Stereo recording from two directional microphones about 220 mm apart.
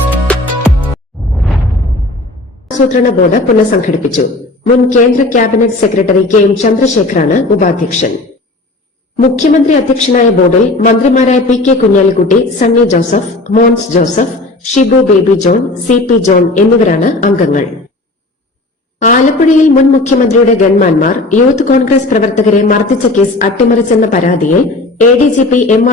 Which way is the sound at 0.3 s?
5° right (ahead or behind).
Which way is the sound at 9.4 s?
30° left (ahead or behind).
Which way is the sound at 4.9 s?
35° left (ahead or behind).